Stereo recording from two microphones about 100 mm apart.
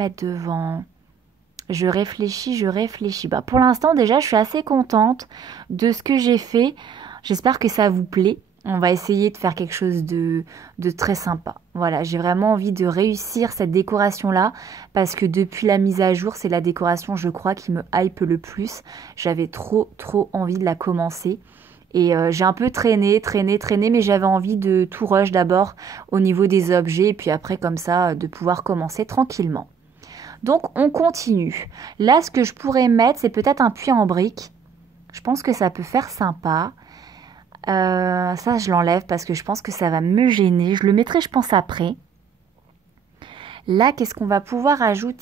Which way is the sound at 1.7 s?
35° right (ahead or behind).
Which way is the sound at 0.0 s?
35° right (ahead or behind).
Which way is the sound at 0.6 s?
20° right (ahead or behind).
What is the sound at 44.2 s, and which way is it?
A woman's voice, 30° right (ahead or behind).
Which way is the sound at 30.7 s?
25° right (ahead or behind).